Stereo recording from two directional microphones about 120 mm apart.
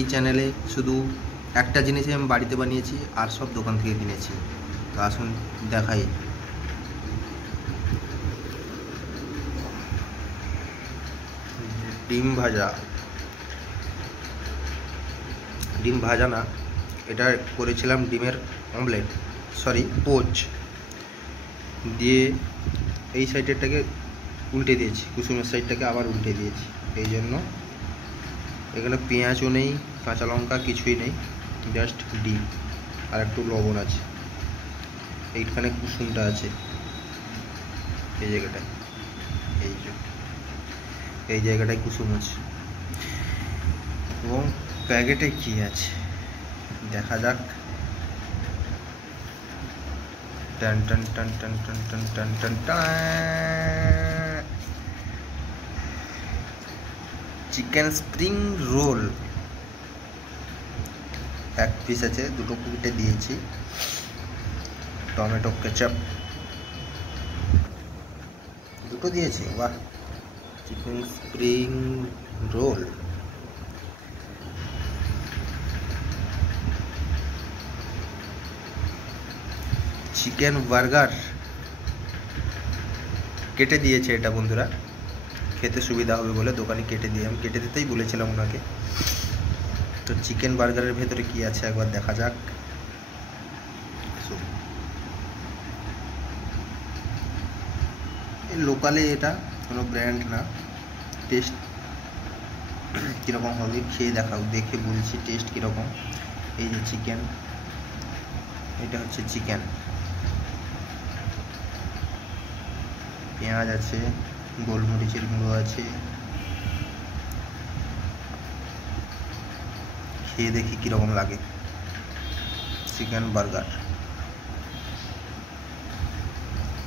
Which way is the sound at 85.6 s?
20° right (ahead or behind).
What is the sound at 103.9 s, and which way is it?
Speech, 25° right (ahead or behind).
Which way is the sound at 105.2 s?
40° right (ahead or behind).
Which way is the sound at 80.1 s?
20° right (ahead or behind).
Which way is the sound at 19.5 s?
25° right (ahead or behind).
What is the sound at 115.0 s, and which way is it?
Speech, 30° right (ahead or behind).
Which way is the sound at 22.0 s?
20° right (ahead or behind).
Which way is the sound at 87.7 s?
20° right (ahead or behind).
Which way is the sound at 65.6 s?
25° right (ahead or behind).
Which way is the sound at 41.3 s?
15° right (ahead or behind).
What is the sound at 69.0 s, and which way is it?
Speech, 30° right (ahead or behind).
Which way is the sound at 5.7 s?
Centre (ahead or behind).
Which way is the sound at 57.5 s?
25° right (ahead or behind).